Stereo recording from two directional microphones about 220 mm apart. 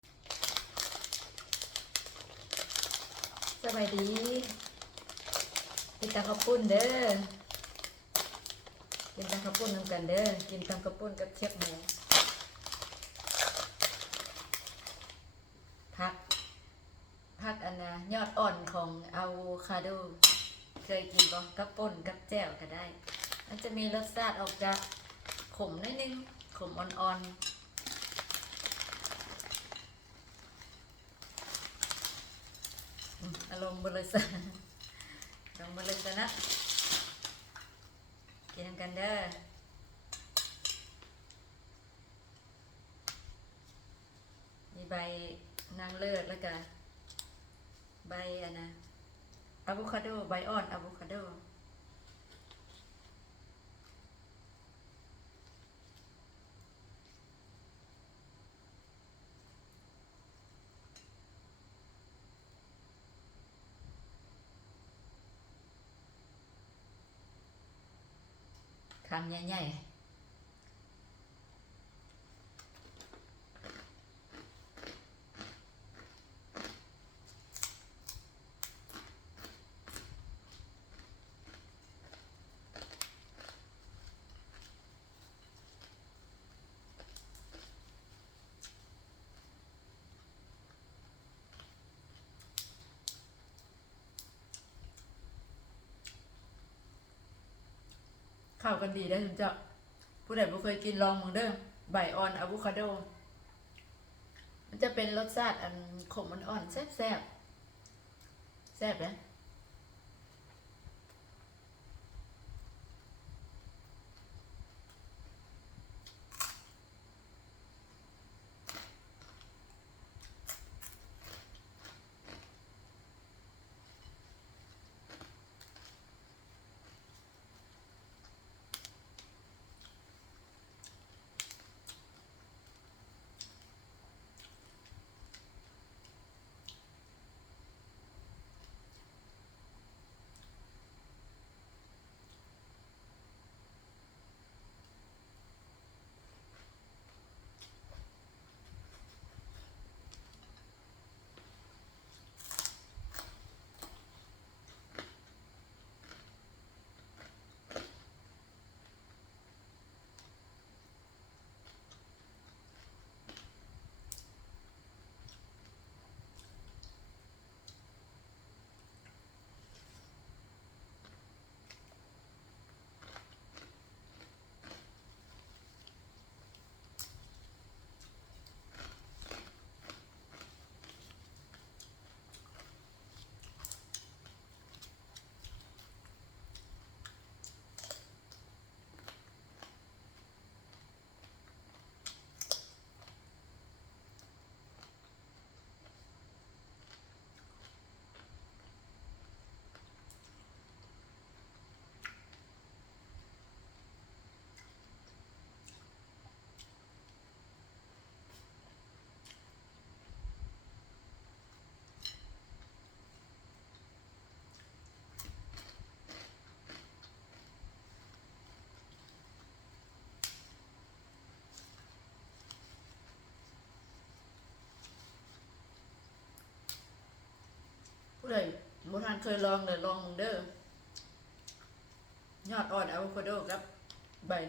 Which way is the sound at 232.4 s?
15° left (ahead or behind).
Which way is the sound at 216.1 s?
15° left (ahead or behind).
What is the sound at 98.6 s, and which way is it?
A woman's voice, 10° left (ahead or behind).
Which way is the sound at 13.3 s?
Centre (ahead or behind).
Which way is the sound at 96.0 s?
10° left (ahead or behind).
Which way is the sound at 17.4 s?
10° left (ahead or behind).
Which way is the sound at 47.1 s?
15° right (ahead or behind).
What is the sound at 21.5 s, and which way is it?
Speech, 10° left (ahead or behind).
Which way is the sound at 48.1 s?
10° left (ahead or behind).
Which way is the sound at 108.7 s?
10° left (ahead or behind).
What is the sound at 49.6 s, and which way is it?
A man's voice, 10° left (ahead or behind).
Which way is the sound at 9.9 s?
10° left (ahead or behind).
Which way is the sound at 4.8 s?
Centre (ahead or behind).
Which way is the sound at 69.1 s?
10° left (ahead or behind).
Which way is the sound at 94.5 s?
10° left (ahead or behind).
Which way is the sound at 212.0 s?
15° right (ahead or behind).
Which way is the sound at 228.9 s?
10° left (ahead or behind).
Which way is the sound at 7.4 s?
Centre (ahead or behind).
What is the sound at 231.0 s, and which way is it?
Tick-tock, 10° left (ahead or behind).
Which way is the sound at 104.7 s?
10° left (ahead or behind).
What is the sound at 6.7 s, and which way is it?
Speech, 10° left (ahead or behind).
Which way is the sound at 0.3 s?
Centre (ahead or behind).